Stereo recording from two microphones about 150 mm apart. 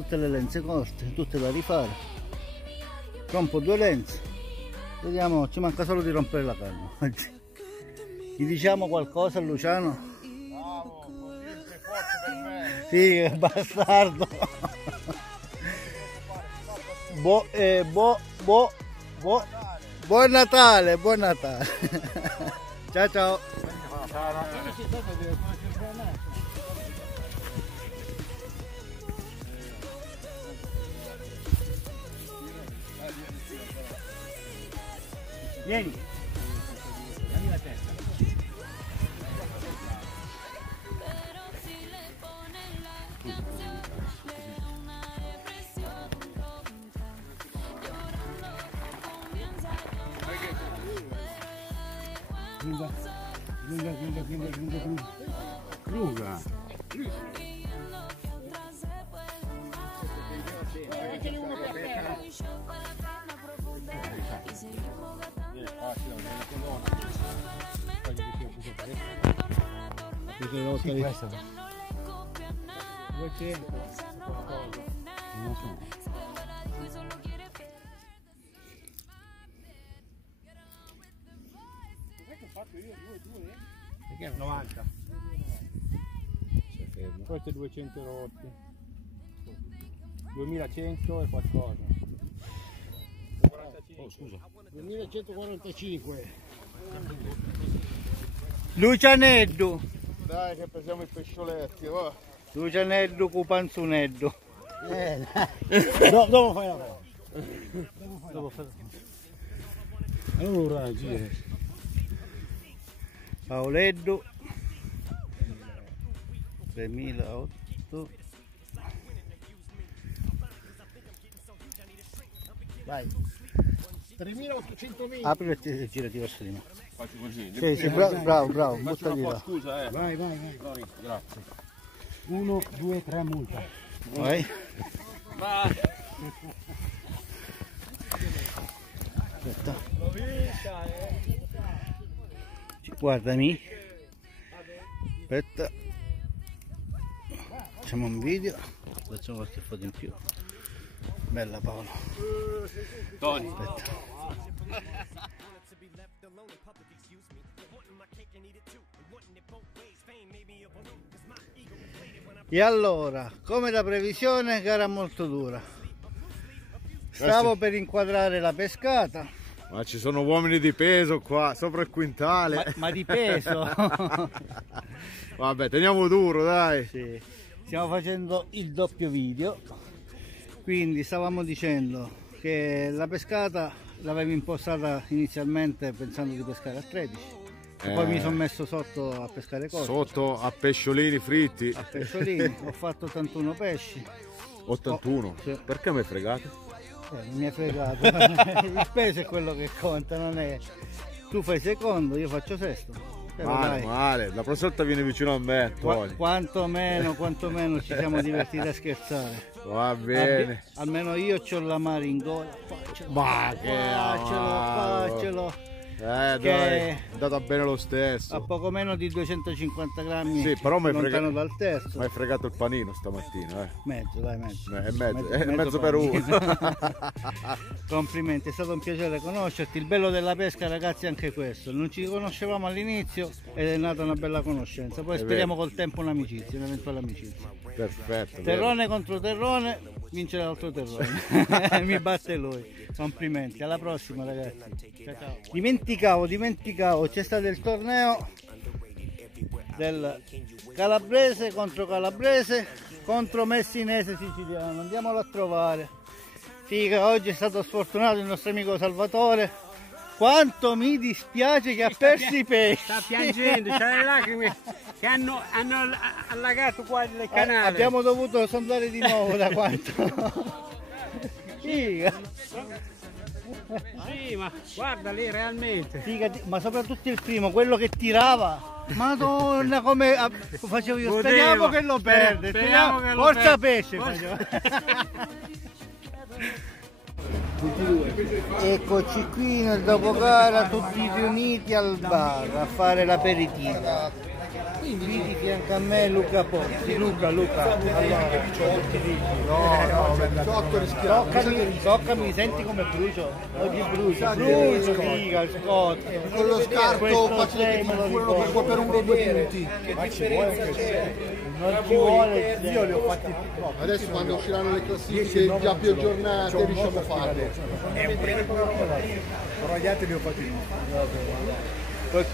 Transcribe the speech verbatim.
Tutte le lenze corte, tutte da rifare. Rompo due lenze, vediamo, ci manca solo di rompere la canna oggi. Gli diciamo qualcosa a Luciano? Bravo, così sei forte per me. Sì, bastardo. Bo, eh, bo, bo, bo. Buon Natale, buon Natale. Ciao ciao. Vieni, dammi la testa. Giunga, giunga, giunga, giunga, giunga, giunga. Sì, questa duecento non so. Che ho fatto io due due? Perché è novanta? Questo è duecento rotti, duemilacento e qualcosa. Oh, scusa. duemilacentoquarantacinque. Lucianeddu. Dai che pesiamo i pescioletti, va. Lucianeddu Cupanzuneddu. Eh, no, dopo fai la cosa. Dopo fai la cosa. Allora, gira. Paoleddu. tremilaotto. Vai. tremilaottocentoventi. Apri e girati verso di me. Faccio così. Sì, sì, bravo, bravo, bravo. Buttali là. Scusa, eh. Vai, vai, vai. Sorry, grazie. Uno, due, tre, multa. Vai. Vai. Aspetta. L'ho vista, eh. Guardami. Aspetta. Facciamo un video. Facciamo qualche foto in più. Bella Paolo. Tony. Aspetta. E allora, come da previsione, gara molto dura. Stavo per inquadrare la pescata. Ma ci sono uomini di peso qua, sopra il quintale. Ma, ma di peso? Vabbè, teniamo duro, dai. Sì. Stiamo facendo il doppio video. Quindi stavamo dicendo che la pescata l'avevo impostata inizialmente pensando di pescare a tredici. E eh, poi mi sono messo sotto a pescare cose. Sotto a pesciolini fritti. A pesciolini, ho fatto ottantuno pesci. ottantuno? Oh, sì. Perché mi hai fregato? Eh, non mi hai fregato. Il peso è quello che conta, non è. Tu fai secondo, io faccio sesto. Però male, dai. Male, la prossima volta vieni vicino a me. Qu quanto meno, quanto meno ci siamo divertiti a scherzare. Va bene. Abbi almeno io c'ho la mare in gola. Faccelo, ma che faccelo, faccelo. Eh che dai, è andata bene lo stesso. A poco meno di duecentocinquanta grammi. Sì, però mi hai fregato dal terzo. Mi hai fregato il panino stamattina, eh. Mezzo, dai, mezzo. Eh, mezzo, mezzo, eh, mezzo, mezzo per uno. Complimenti, è stato un piacere conoscerti. Il bello della pesca, ragazzi, è anche questo. Non ci conoscevamo all'inizio ed è nata una bella conoscenza. Poi è speriamo vero. Col tempo un'amicizia, un'eventuale amicizia. Perfetto. Terrone vero. Contro terrone, vince l'altro terrone. Mi batte lui. Complimenti, alla prossima, ragazzi. Ciao, ciao. Dimenticavo, dimenticavo, c'è stato il torneo del Calabrese contro Calabrese contro Messinese Siciliano. Andiamolo a trovare. Figa, oggi è stato sfortunato il nostro amico Salvatore. Quanto mi dispiace che ha perso i pesci. Sta piangendo, c'ha le lacrime che hanno, hanno allagato qua il canale. Abbiamo dovuto sondare di nuovo da quanto. Figa. Sì, ma guarda lì realmente. Figa, ma soprattutto il primo, quello che tirava. Madonna, come facevo io. Poteva. Speriamo che lo perde. Speriamo che lo forza perde. Pesce. Forza... Eccoci qui nel dopogara, tutti riuniti al bar a fare l'aperitivo. Qui di fianco a me Luca Pozzi. Luca, Luca, allora, no, no, toccami, toccami, senti come brucio. Oggi brucio, brucio, figa, scotto. Con lo scarto faccio pure per uno o due punti. Che differenza c'è? Non ci vuole, io li ho fatti. Adesso quando usciranno le classifiche già più aggiornate riusciamo a farlo. È un premio, però gli altri li ho fatti.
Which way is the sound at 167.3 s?
5° left (ahead or behind).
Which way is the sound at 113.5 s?
15° left (ahead or behind).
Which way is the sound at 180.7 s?
5° right (ahead or behind).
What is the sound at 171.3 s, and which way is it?
Speech, 15° left (ahead or behind).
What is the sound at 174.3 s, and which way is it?
Speech, 20° left (ahead or behind).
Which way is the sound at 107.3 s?
55° right (ahead or behind).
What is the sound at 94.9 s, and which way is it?
Speech, 45° right (ahead or behind).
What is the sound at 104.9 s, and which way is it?
Speech, 25° left (ahead or behind).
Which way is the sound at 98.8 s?
15° left (ahead or behind).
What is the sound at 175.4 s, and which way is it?
Speech, 30° left (ahead or behind).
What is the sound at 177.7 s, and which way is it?
Speech, 10° right (ahead or behind).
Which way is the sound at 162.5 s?
Centre (ahead or behind).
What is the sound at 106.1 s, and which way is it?
Speech, 45° left (ahead or behind).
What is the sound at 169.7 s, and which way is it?
Speech, 40° left (ahead or behind).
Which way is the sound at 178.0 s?
25° right (ahead or behind).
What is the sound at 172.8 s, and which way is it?
Speech, 10° right (ahead or behind).